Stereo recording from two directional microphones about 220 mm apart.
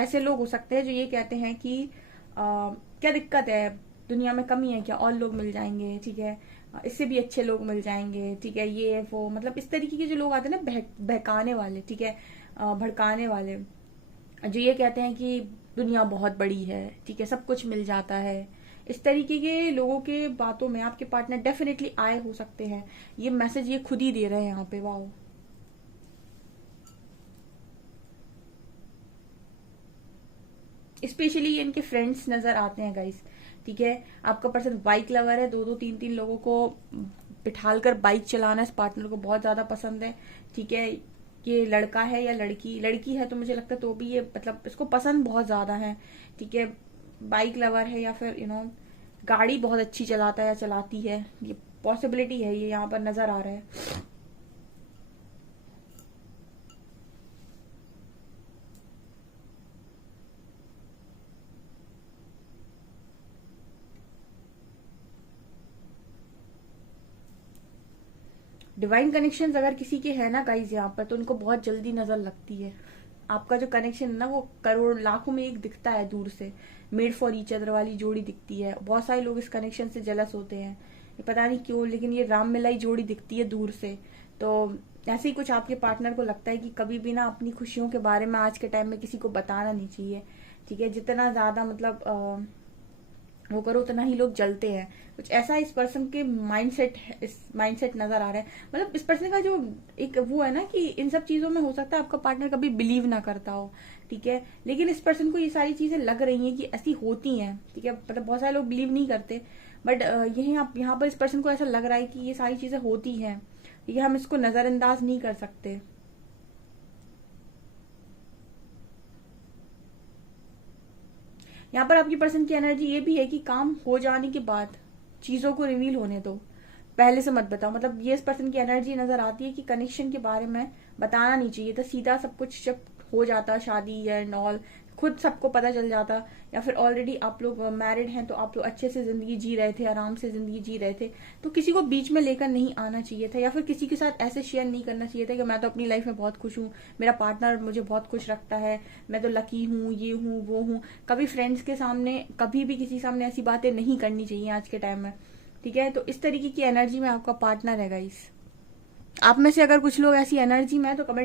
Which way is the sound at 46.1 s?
45° right (ahead or behind).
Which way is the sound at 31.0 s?
40° right (ahead or behind).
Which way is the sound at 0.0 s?
45° right (ahead or behind).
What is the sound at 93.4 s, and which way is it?
A woman's voice, 40° right (ahead or behind).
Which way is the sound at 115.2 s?
45° right (ahead or behind).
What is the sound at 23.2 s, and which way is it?
A woman's voice, 45° right (ahead or behind).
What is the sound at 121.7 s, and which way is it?
A woman's voice, 45° right (ahead or behind).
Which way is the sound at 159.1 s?
45° right (ahead or behind).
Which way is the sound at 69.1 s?
45° right (ahead or behind).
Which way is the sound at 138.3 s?
45° right (ahead or behind).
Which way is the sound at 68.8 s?
40° right (ahead or behind).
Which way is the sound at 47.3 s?
45° right (ahead or behind).